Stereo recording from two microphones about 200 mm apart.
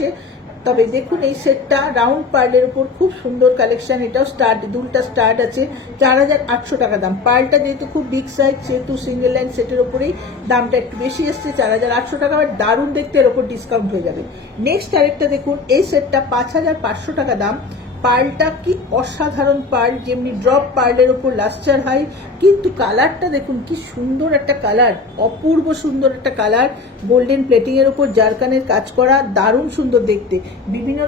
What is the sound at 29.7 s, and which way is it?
A woman's voice, 60° right (ahead or behind).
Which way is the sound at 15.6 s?
55° right (ahead or behind).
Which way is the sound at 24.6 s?
55° right (ahead or behind).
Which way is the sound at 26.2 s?
60° right (ahead or behind).